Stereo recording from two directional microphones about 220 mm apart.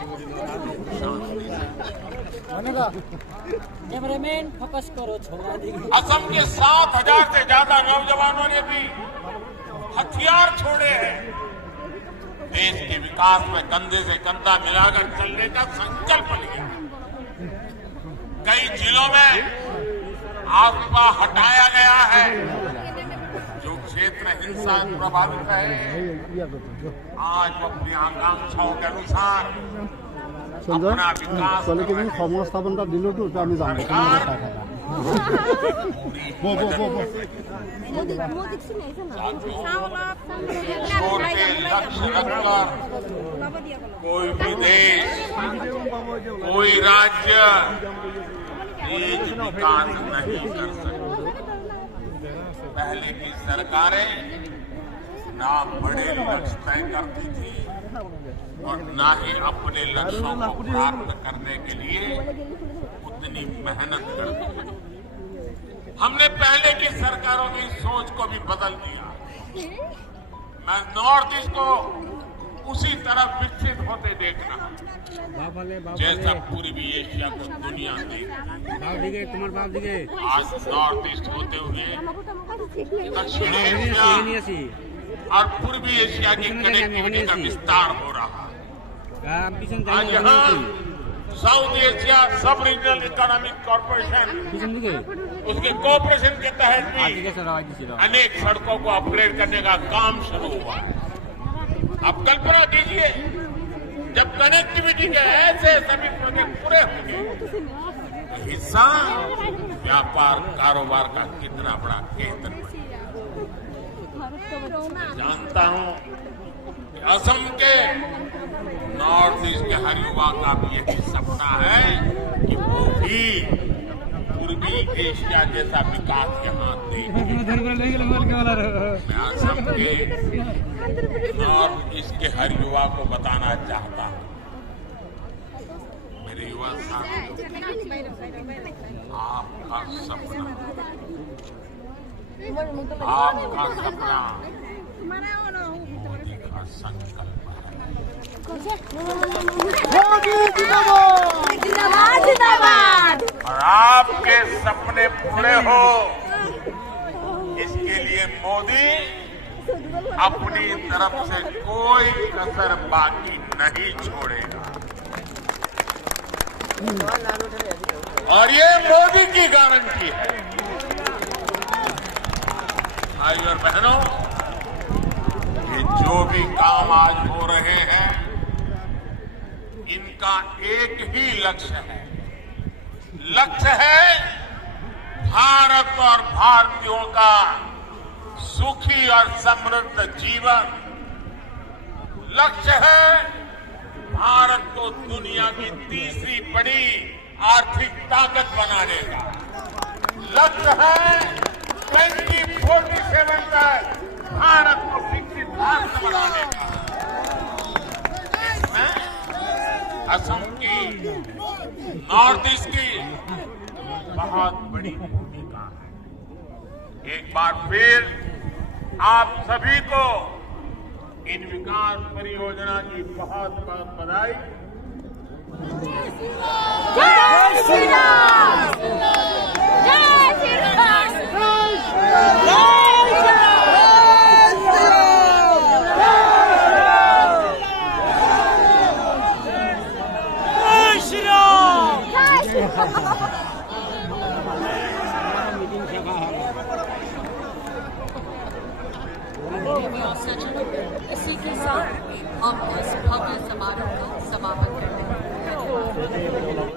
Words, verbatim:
Cameraman focus करो छोड़ा दीजिए। असम के सात हजार से ज्यादा नौजवानों ने भी हथियार छोड़े हैं। देश के विकास में कंधे से कंधा मिलाकर चलने का संकल्प लिया। कई जिलों में आपदा हटाया गया है। जो क्षेत्र हिंसा प्रभावित रहे आज वो अपनी आकांक्षाओं के अनुसार अपना विकास संस्थापन का दिलो तो पूरी छोटे लक्ष्य रखकर कोई भी देश कोई राज्य तेज विकास नहीं कर सकता। पहले की सरकारें ना बड़े लक्ष्य तय करती थी और ना ही अपने लक्ष्यों को प्राप्त करने के लिए उतनी मेहनत करती थी। हमने पहले की सरकारों की सोच को भी बदल दिया। मैं नॉर्थ ईस्ट को उसी तरह विकसित होते देख रहा हूं जैसा पूर्वी एशिया को दुनिया देख। आज नॉर्थ ईस्ट होते हुए दक्षिण एशिया और पूर्वी एशिया की कनेक्टिविटी का विस्तार हो रहा है। आज यहाँ साउथ एशिया सब रीजनल इकोनॉमिक कॉर्पोरेशन उसके कोऑपरेशन के तहत भी अनेक सड़कों को अपग्रेड करने का काम शुरू हुआ है। आप कल्पना कीजिए जब कनेक्टिविटी के ऐसे सभी प्रोजेक्ट पूरे होंगे तो हिस्सा व्यापार कारोबार का कितना बड़ा केंद्र बनेगा। जानता हूं कि असम के नॉर्थ ईस्ट के हर युवा का भी यही सपना है कि वो भी पूर्वी एशिया जैसा विकास के हाथ देखे। मैं असम के नॉर्थ ईस्ट के हर युवा को बताना चाहता हूं, मेरे युवा साथियों, आपका सपना आपका सपना मोदी का संकल्प है। और आपके सपने पूरे हो इसके लिए मोदी अपनी तरफ से कोई कसर बाकी नहीं छोड़ेगा। और ये मोदी की गारंटी है। भाई और बहनों, ये जो भी काम आज हो रहे हैं इनका एक ही लक्ष्य है। लक्ष्य है भारत और भारतीयों का सुखी और समृद्ध जीवन। लक्ष्य है भारत को दुनिया की तीसरी बड़ी आर्थिक ताकत बनाने का। लक्ष्य है ट्वेंटी फोर्टी सेवन तक भारत को विकसित भारत बनाने का। इसमें असम की नॉर्थ ईस्ट की बहुत बड़ी भूमिका है। एक बार फिर आप सभी को इन विकास परियोजना की बहुत बहुत बधाई। जय श्री राम। जय श्री राम। इसी के साथ हम इस भव्य समारोह का समापन करते हैं।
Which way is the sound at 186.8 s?
25° right (ahead or behind).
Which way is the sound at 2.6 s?
25° left (ahead or behind).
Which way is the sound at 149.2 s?
50° left (ahead or behind).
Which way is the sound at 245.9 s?
40° left (ahead or behind).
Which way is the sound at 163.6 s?
15° right (ahead or behind).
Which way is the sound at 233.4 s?
20° left (ahead or behind).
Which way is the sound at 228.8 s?
20° left (ahead or behind).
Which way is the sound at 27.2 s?
20° right (ahead or behind).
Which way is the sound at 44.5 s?
25° right (ahead or behind).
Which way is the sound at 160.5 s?
15° right (ahead or behind).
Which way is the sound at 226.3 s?
20° left (ahead or behind).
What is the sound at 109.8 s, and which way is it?
A man's voice, 25° right (ahead or behind).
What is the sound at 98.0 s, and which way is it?
A man's voice, 30° right (ahead or behind).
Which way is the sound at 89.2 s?
40° left (ahead or behind).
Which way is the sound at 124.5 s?
25° left (ahead or behind).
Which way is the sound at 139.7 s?
20° right (ahead or behind).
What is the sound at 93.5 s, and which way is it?
A man's voice, 30° right (ahead or behind).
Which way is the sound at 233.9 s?
45° left (ahead or behind).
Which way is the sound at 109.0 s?
30° left (ahead or behind).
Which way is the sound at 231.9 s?
50° left (ahead or behind).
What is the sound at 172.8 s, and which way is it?
Run, 20° right (ahead or behind).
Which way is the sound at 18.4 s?
30° right (ahead or behind).